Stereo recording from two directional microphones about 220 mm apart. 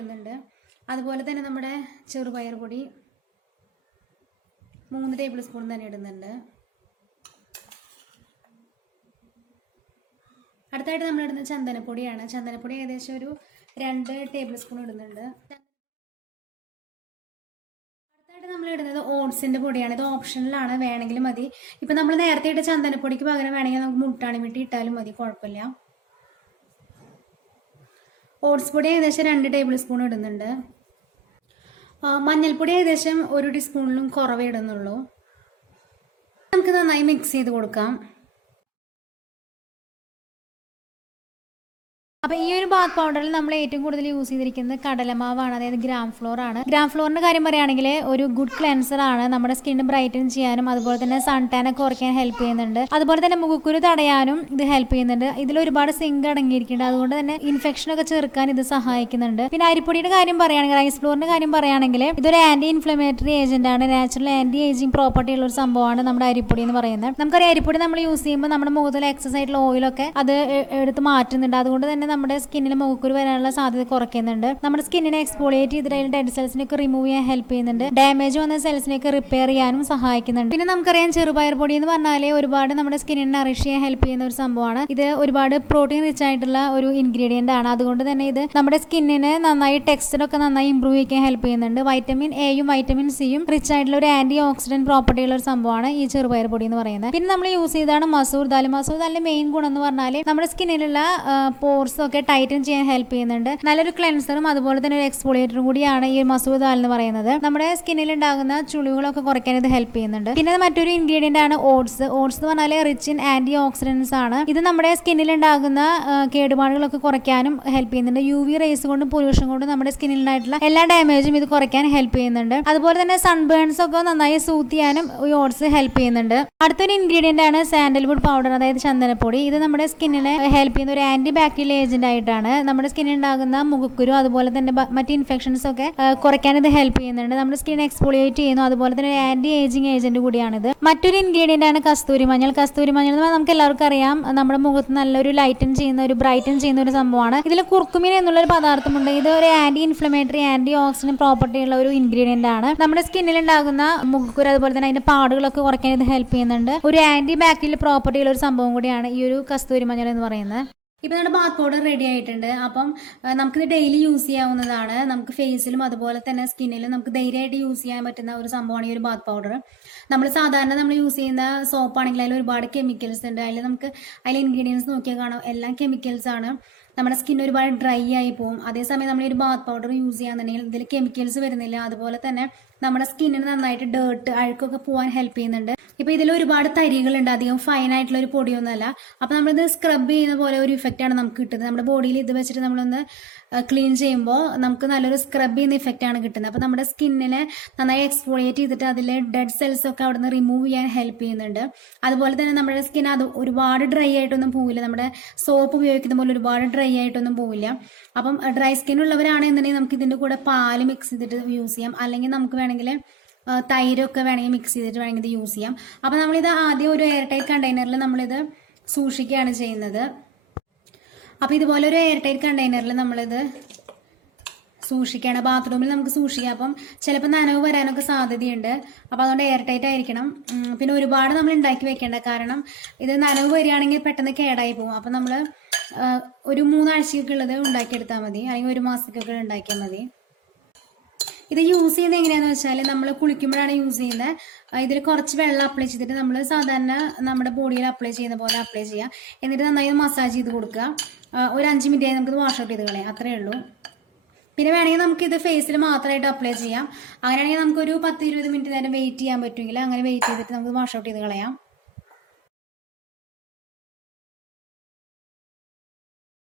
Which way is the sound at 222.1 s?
50° right (ahead or behind).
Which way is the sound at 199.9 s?
50° right (ahead or behind).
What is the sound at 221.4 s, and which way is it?
A woman's voice, 50° right (ahead or behind).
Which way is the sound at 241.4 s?
50° right (ahead or behind).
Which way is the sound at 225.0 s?
50° right (ahead or behind).